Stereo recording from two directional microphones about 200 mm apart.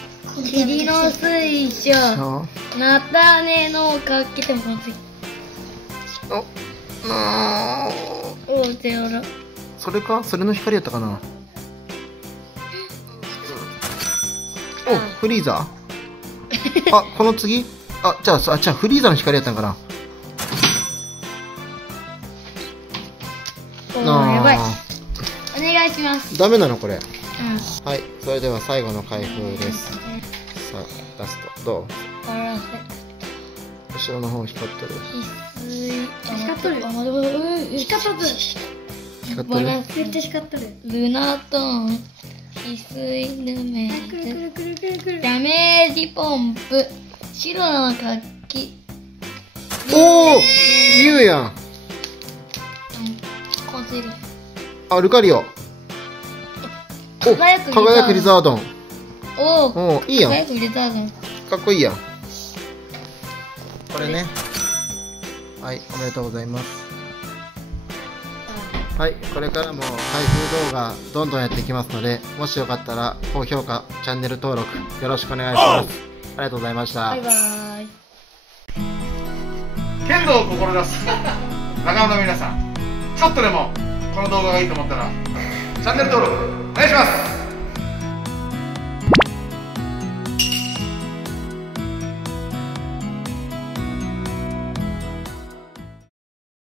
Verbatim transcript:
霧の水晶、菜種のかけてもまずい。お、あー。お、ゼロ。それか、それの光やったかな。お、フリーザー。あ、この次。あ、じゃあ、あ、じゃあ、フリーザーの光やったんかな。おー、やばい。お願いします。ダメなのこれ。うん。はい、それでは最後の開封です。さあ、ラスト、どう？後ろの方光ってる。光っとる。光っとる。光っとる。めっちゃ光っとる。ルナトーン、翡翠ヌメル、ダメージポンプ、白の楽器。おお、言うやん。あ、ルカリオ。お、輝くリザードン。おお、いいやん。輝くリザードン。かっこいいやん。これね。はい、おめでとうございます。はい、これからも開封動画どんどんやっていきますので、もしよかったら高評価、チャンネル登録よろしくお願いします。ありがとうございました。バイバーイ。剣道を志す仲間の皆さん、ちょっとでもこの動画がいいと思ったらチャンネル登録お願いします。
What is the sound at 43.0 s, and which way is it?
Music, 30° left (ahead or behind).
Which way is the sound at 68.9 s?
10° left (ahead or behind).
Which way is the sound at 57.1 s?
30° left (ahead or behind).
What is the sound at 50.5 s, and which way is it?
Speech, 70° left (ahead or behind).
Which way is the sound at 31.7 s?
5° left (ahead or behind).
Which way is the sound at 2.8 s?
45° left (ahead or behind).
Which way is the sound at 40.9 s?
30° left (ahead or behind).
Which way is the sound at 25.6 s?
45° left (ahead or behind).